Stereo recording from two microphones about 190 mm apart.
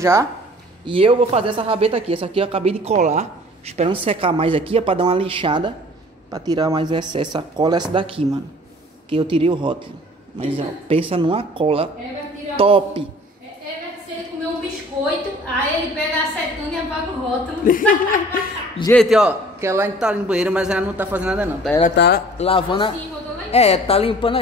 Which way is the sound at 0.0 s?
15° right (ahead or behind).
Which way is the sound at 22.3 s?
30° left (ahead or behind).